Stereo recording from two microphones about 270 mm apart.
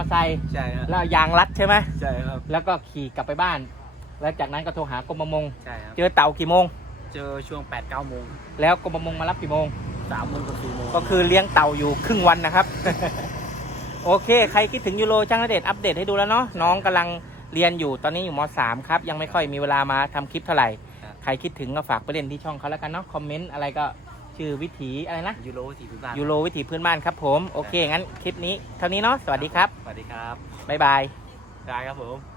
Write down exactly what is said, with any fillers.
ใส่ใช่ครับแล้วยางรัดใช่ไหมใช่ครับแล้วก็ขี่กลับไปบ้านแล้วจากนั้นก็โทรหากรมประมงใช่ครับเจอเต่ากี่โมงเจอช่วงแปดเก้าโมงแล้วกรมประมงมารับกี่โมงสามโมงกับสี่โมงก็คือเลี้ยงเต่าอยู่ครึ่งวันนะครับ โอเคใครคิดถึงยูโรช่างณเดชน์อัปเดตให้ดูแล้วเนาะน้องกำลังเรียนอยู่ตอนนี้อยู่ม.สาม ครับยังไม่ค่อยมีเวลามาทำคลิปเท่าไหร่ใครคิดถึงก็ฝากไปเล่นที่ช่องเขาแล้วกันเนาะคอมเมนต์อะไรก็ชื่อวิถีอะไรนะยูโรวิถีพื้นบ้านยูโรวิถีพื้นบ้านครับผมโอเคงั้นคลิปนี้เท่านี้เนาะสวัสดีครับสวัสดีครับบ๊ายบายได้ครับผม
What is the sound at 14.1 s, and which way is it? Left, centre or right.
Speech, centre.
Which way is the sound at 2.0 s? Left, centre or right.
Centre.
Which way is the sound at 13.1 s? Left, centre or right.
Left.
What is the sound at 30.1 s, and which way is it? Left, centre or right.
Speech, centre.